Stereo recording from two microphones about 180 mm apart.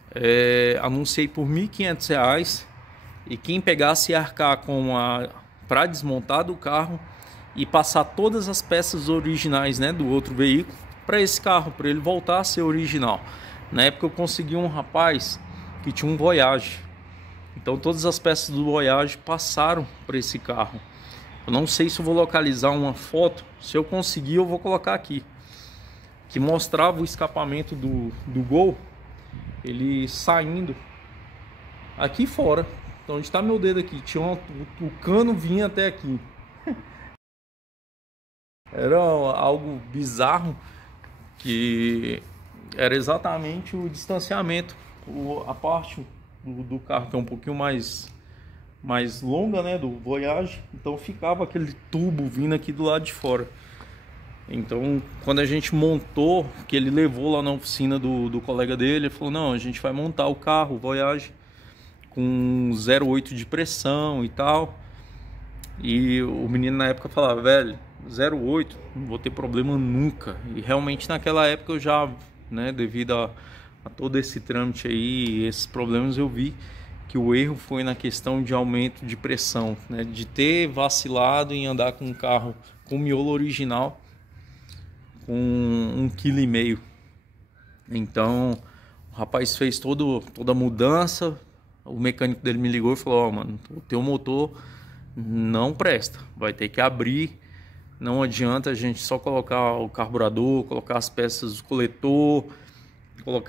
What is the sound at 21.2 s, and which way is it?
Speech, 20° left (ahead or behind).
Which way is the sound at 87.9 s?
15° left (ahead or behind).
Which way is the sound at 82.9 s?
45° left (ahead or behind).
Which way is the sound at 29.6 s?
30° right (ahead or behind).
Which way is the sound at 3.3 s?
30° left (ahead or behind).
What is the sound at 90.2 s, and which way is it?
A man's voice, 15° left (ahead or behind).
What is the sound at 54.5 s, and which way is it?
Speech, centre (ahead or behind).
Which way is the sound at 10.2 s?
20° left (ahead or behind).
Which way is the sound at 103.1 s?
25° left (ahead or behind).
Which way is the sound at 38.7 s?
20° right (ahead or behind).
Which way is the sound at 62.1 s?
5° left (ahead or behind).